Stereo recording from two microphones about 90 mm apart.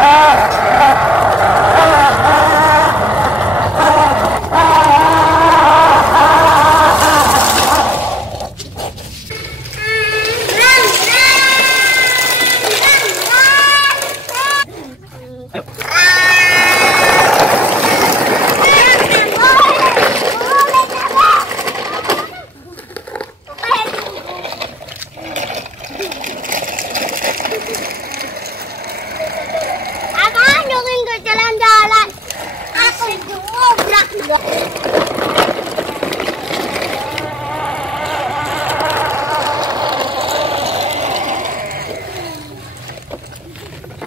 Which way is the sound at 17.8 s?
5° right (ahead or behind).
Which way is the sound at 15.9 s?
10° right (ahead or behind).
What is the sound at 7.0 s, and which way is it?
Vehicle, 10° right (ahead or behind).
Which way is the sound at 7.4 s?
10° left (ahead or behind).